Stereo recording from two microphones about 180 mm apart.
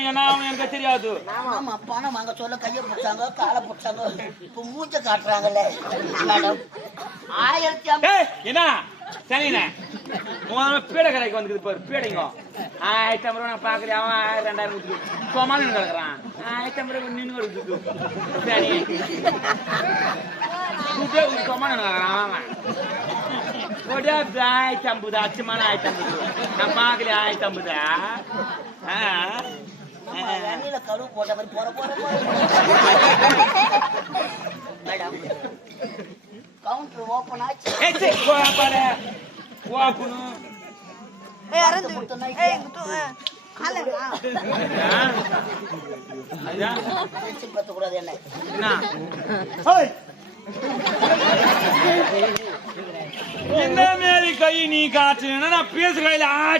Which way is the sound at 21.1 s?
5° left (ahead or behind).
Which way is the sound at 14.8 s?
50° left (ahead or behind).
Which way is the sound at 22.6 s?
40° left (ahead or behind).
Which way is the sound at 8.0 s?
5° left (ahead or behind).